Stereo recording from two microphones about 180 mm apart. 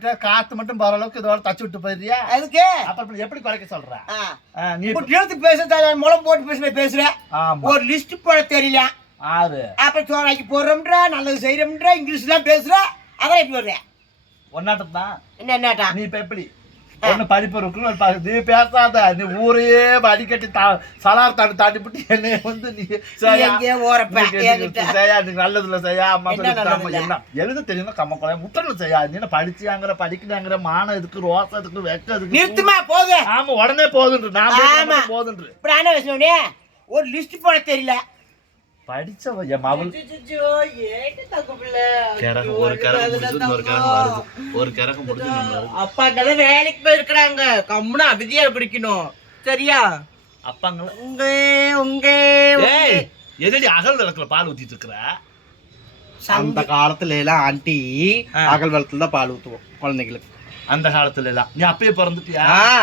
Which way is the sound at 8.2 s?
10° left (ahead or behind).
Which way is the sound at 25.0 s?
20° left (ahead or behind).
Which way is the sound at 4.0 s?
45° left (ahead or behind).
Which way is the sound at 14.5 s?
20° left (ahead or behind).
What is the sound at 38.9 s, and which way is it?
A man's voice, 20° left (ahead or behind).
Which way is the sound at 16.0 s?
20° left (ahead or behind).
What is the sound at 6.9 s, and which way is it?
A man's voice, 20° left (ahead or behind).